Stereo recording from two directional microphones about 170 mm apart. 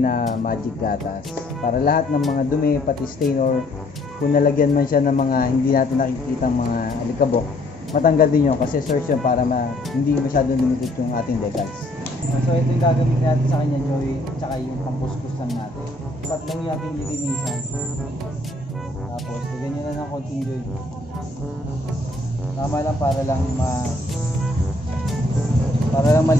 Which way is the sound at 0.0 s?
55° left (ahead or behind).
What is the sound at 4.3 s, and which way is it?
Speech, 55° left (ahead or behind).